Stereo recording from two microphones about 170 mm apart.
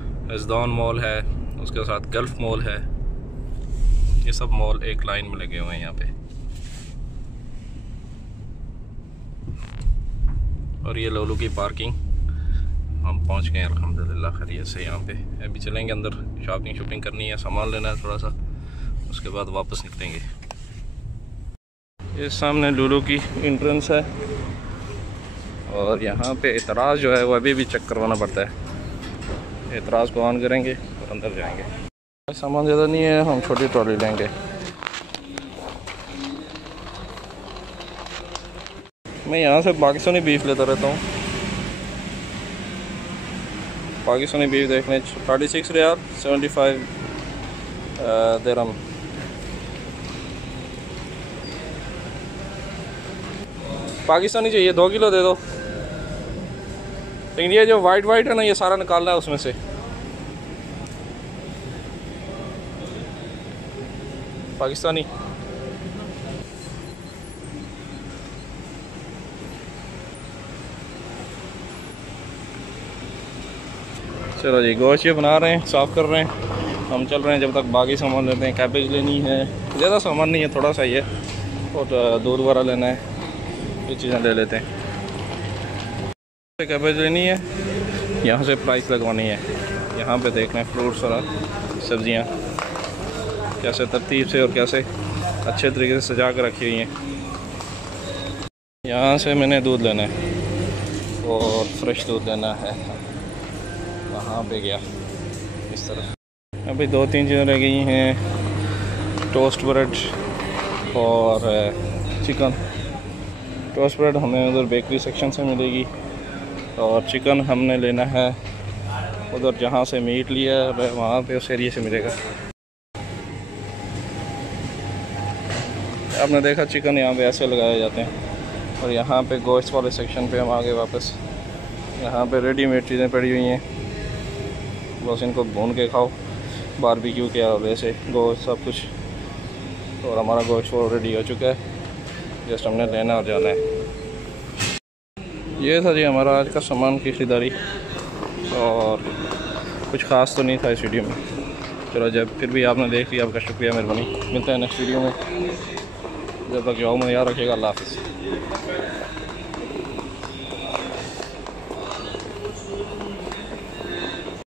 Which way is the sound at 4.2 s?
5° left (ahead or behind).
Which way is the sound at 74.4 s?
20° right (ahead or behind).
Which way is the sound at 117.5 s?
5° right (ahead or behind).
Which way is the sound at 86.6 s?
5° right (ahead or behind).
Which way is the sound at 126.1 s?
20° right (ahead or behind).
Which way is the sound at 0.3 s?
10° left (ahead or behind).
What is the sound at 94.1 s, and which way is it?
Speech, 15° right (ahead or behind).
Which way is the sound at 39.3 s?
15° right (ahead or behind).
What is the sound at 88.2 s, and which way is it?
Speech, 30° right (ahead or behind).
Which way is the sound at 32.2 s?
10° right (ahead or behind).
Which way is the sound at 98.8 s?
5° right (ahead or behind).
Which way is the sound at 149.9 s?
15° right (ahead or behind).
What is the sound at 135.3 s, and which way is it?
Speech, centre (ahead or behind).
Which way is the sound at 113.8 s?
20° right (ahead or behind).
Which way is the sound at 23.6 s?
20° right (ahead or behind).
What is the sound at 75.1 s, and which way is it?
Speech, 5° left (ahead or behind).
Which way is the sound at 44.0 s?
5° right (ahead or behind).